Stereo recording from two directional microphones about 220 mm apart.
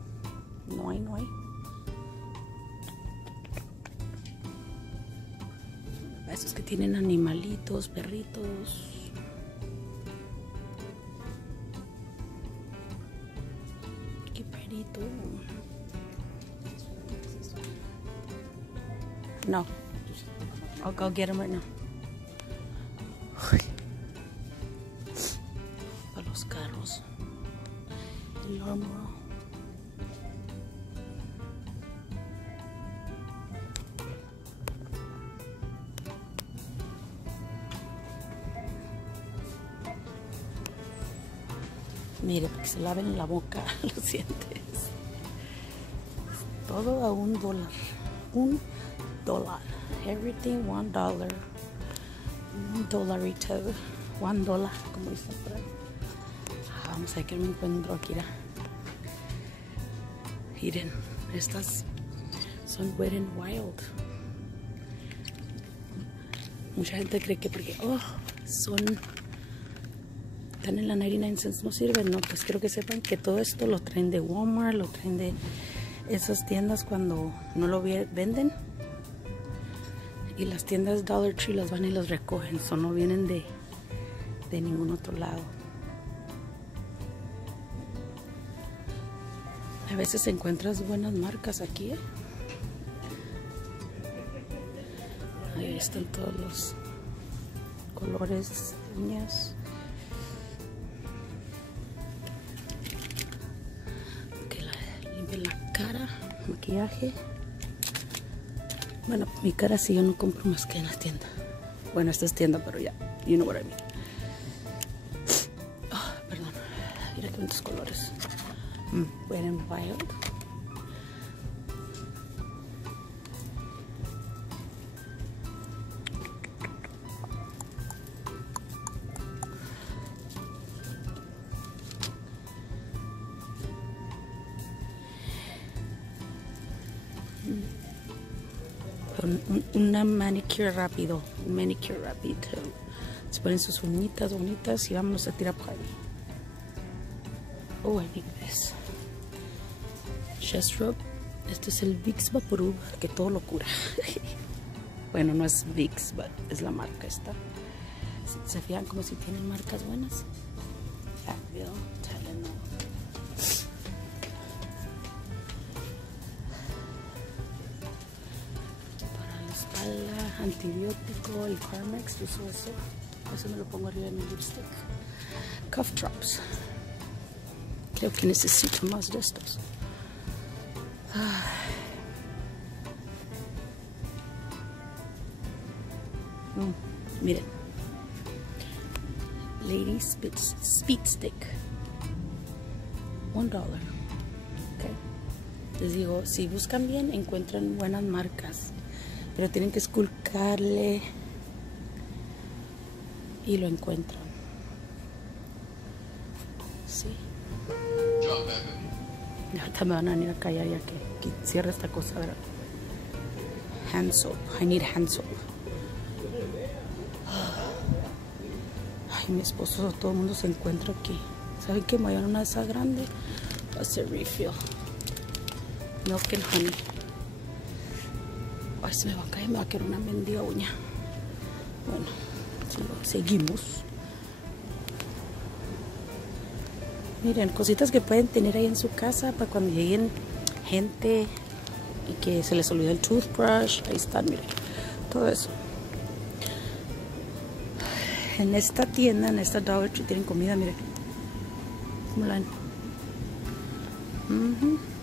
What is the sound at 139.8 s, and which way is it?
Speech, centre (ahead or behind).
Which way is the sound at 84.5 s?
Centre (ahead or behind).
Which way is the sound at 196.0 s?
25° left (ahead or behind).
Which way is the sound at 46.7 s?
10° left (ahead or behind).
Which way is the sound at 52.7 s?
Centre (ahead or behind).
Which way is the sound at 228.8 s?
15° left (ahead or behind).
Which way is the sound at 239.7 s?
Centre (ahead or behind).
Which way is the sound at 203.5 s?
25° left (ahead or behind).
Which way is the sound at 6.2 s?
Centre (ahead or behind).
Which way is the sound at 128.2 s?
25° left (ahead or behind).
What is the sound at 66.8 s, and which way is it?
Speech, centre (ahead or behind).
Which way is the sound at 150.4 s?
25° left (ahead or behind).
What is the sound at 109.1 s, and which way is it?
Speech, 10° left (ahead or behind).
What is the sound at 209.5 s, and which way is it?
Speech, 10° right (ahead or behind).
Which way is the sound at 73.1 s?
Centre (ahead or behind).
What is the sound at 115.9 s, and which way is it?
Music, 5° left (ahead or behind).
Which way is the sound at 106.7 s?
10° right (ahead or behind).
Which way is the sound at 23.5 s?
10° right (ahead or behind).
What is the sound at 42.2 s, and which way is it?
Speech, 20° left (ahead or behind).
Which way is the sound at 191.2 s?
5° left (ahead or behind).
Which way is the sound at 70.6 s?
Centre (ahead or behind).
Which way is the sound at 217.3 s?
15° left (ahead or behind).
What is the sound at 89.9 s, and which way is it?
Speech, 5° left (ahead or behind).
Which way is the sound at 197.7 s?
10° left (ahead or behind).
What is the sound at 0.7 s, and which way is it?
Speech, centre (ahead or behind).